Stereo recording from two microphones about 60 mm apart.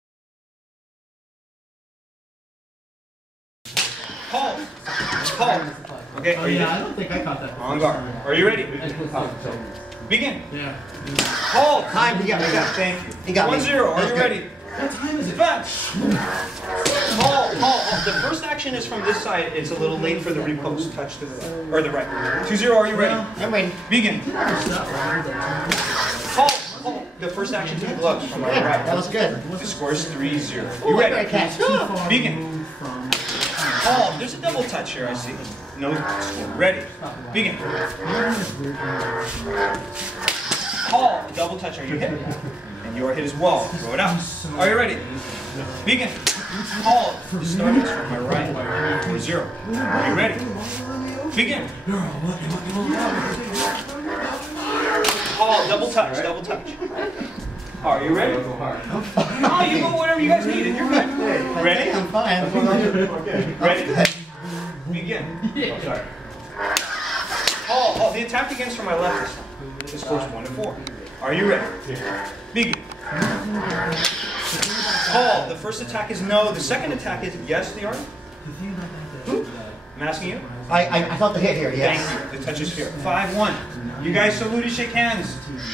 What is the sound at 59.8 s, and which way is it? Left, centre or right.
Speech, centre.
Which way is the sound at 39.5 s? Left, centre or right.
Centre.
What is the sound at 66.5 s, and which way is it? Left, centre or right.
Whip, centre.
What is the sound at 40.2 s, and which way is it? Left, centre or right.
Speech, centre.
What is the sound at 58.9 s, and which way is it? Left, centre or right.
A man's voice, centre.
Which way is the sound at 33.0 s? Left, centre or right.
Centre.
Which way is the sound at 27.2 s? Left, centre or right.
Centre.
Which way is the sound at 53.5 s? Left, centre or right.
Centre.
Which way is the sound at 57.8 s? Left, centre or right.
Centre.